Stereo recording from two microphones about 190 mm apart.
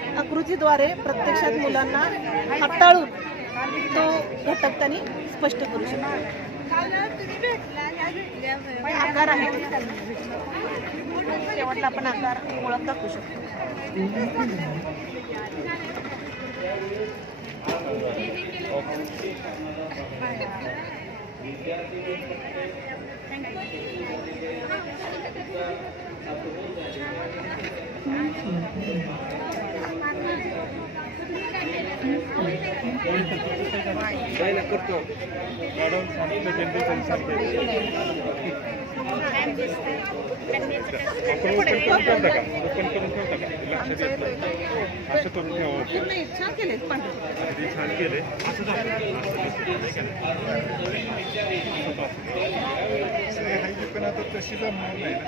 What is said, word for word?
आकृतीद्वारे प्रत्यक्षात मुलांना हाताळून तो घटक त्यांनी स्पष्ट करू शकतो. आकार आहे शेवटला आपण आकार ओळख दाखवू शकतो. करतो छान केले छान केले पण आता तशी जमणार नाही.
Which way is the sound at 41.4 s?
45° right (ahead or behind).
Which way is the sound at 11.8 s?
10° right (ahead or behind).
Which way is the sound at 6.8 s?
55° right (ahead or behind).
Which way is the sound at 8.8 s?
15° right (ahead or behind).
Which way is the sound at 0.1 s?
20° right (ahead or behind).